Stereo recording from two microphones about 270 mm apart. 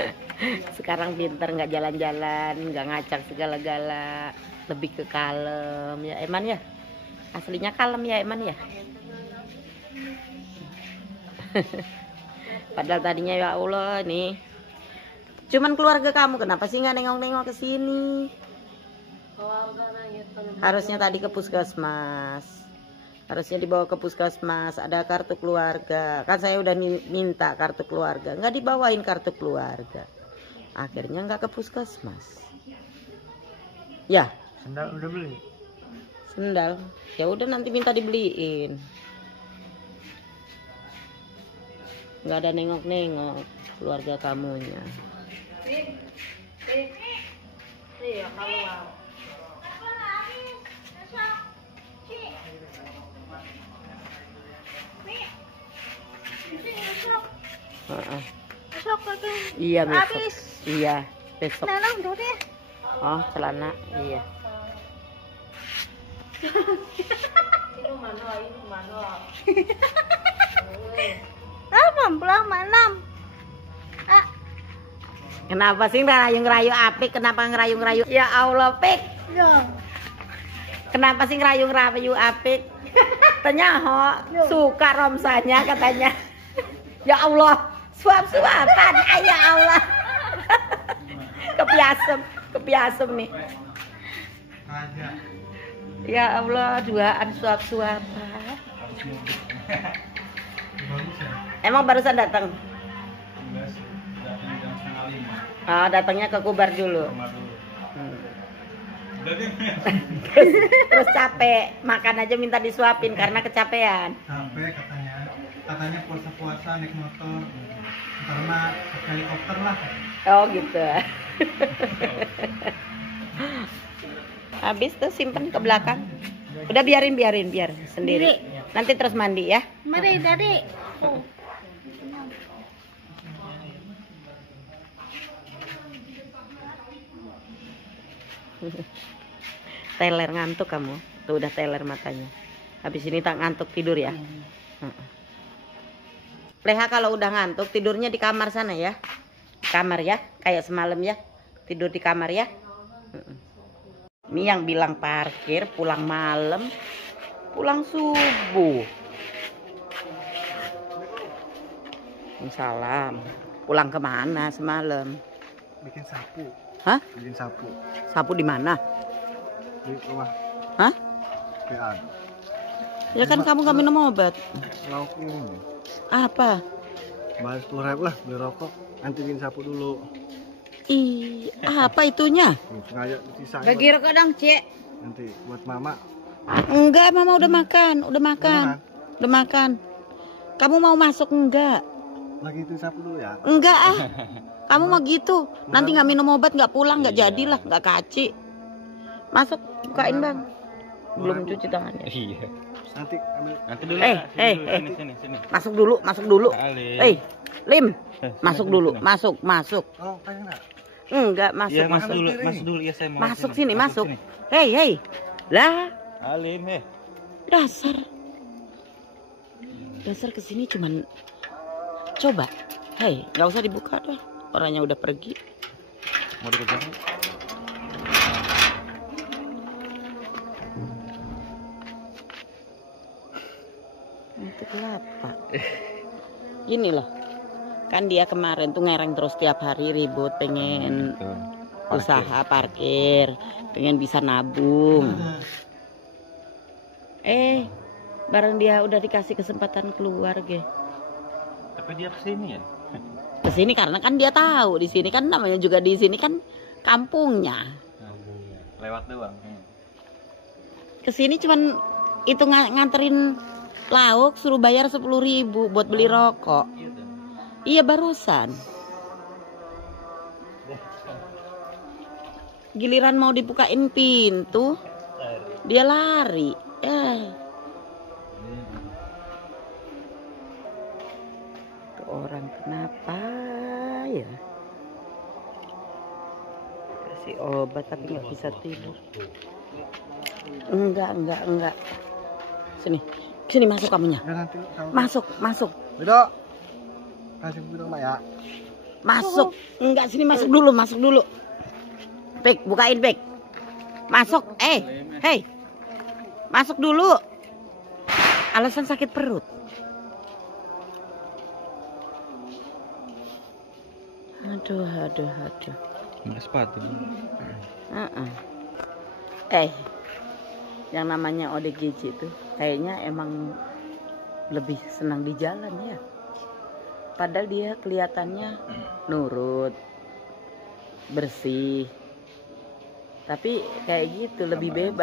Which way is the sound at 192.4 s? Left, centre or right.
Centre.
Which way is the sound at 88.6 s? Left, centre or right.
Right.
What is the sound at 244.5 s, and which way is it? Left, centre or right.
Mantra, left.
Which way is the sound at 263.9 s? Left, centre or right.
Left.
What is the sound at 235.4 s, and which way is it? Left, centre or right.
Music, left.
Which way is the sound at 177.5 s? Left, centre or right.
Centre.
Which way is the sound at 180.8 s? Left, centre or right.
Centre.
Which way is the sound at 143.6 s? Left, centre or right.
Centre.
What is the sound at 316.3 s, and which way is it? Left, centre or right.
Speech, right.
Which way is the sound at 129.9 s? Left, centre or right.
Right.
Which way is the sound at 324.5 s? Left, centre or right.
Centre.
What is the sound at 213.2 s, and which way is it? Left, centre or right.
Speech, centre.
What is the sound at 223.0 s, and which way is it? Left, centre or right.
Speech, centre.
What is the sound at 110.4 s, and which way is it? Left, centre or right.
Speech, right.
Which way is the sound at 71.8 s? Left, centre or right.
Centre.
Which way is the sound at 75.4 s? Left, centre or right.
Centre.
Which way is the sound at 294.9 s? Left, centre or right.
Centre.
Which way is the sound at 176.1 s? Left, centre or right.
Centre.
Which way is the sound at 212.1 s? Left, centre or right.
Left.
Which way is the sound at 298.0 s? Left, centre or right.
Centre.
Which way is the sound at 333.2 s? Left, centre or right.
Centre.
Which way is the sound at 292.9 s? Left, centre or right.
Centre.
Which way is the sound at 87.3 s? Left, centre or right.
Centre.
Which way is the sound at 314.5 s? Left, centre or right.
Centre.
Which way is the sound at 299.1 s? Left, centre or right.
Centre.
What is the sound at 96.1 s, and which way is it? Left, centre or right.
A woman's voice, centre.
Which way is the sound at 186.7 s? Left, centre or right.
Centre.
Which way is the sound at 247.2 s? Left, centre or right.
Left.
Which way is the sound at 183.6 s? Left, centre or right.
Left.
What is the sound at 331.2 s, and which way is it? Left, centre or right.
Speech, centre.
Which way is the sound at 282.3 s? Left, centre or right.
Centre.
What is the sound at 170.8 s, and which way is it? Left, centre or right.
Speech, centre.